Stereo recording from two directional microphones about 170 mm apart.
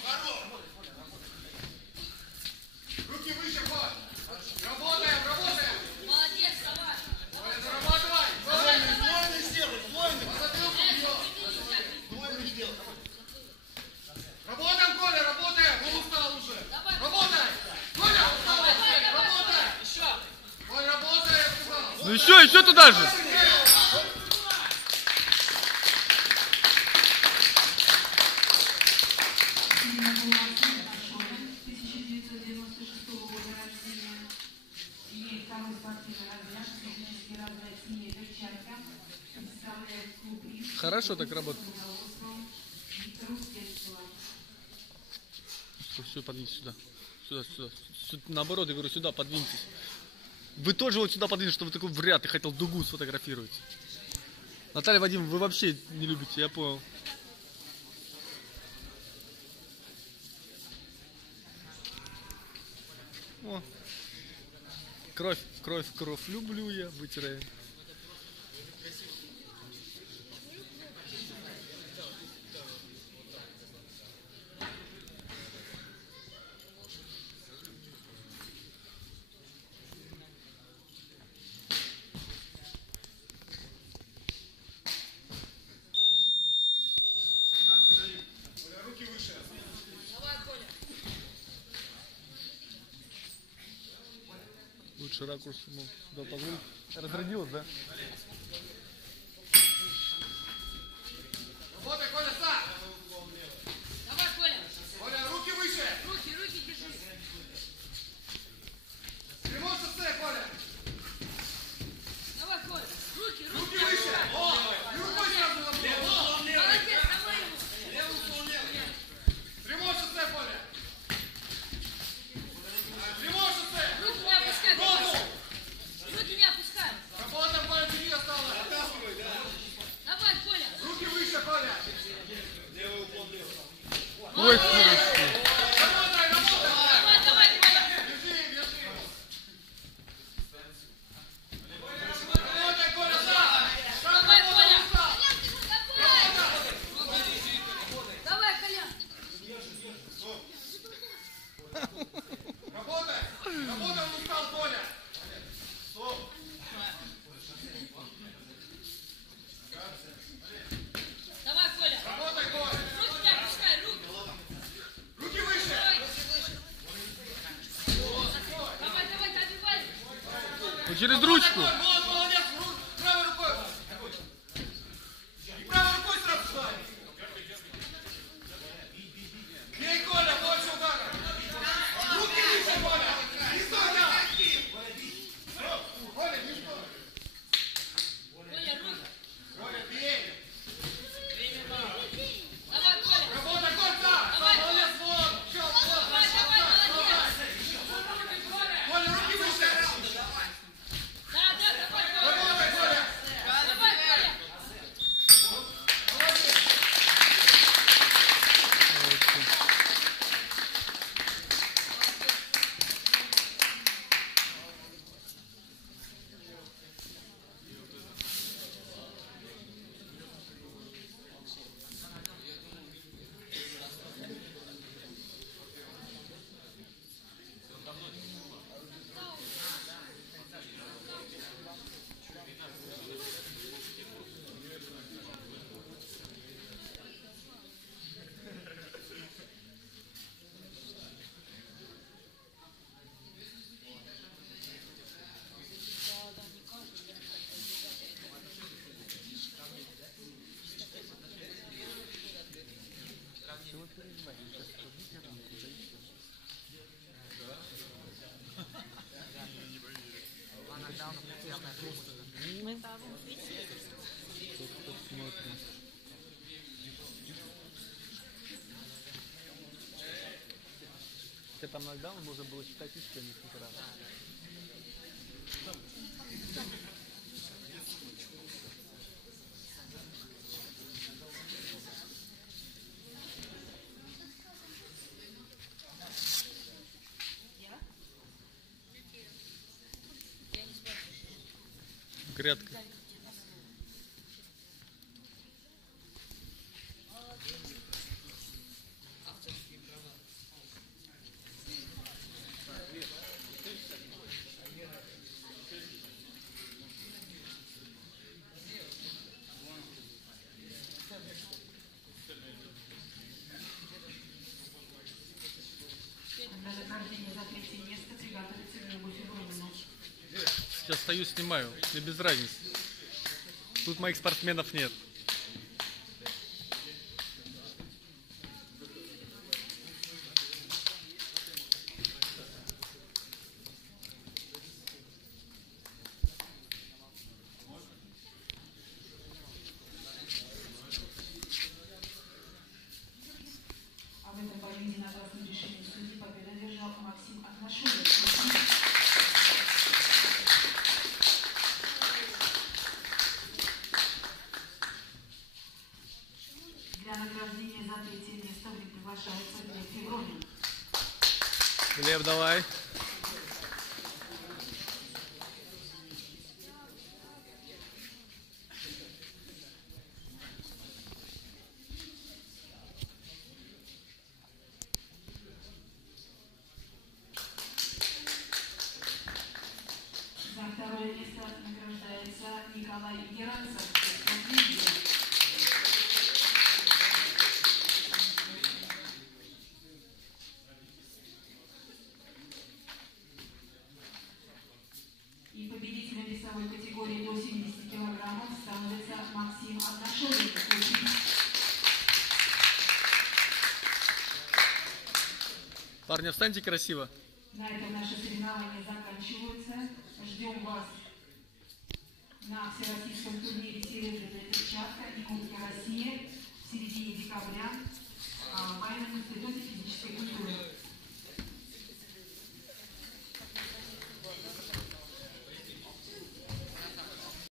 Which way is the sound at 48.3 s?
25° left (ahead or behind).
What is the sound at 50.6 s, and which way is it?
Speech, centre (ahead or behind).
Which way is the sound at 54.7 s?
25° left (ahead or behind).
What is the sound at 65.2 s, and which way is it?
Speech, 10° left (ahead or behind).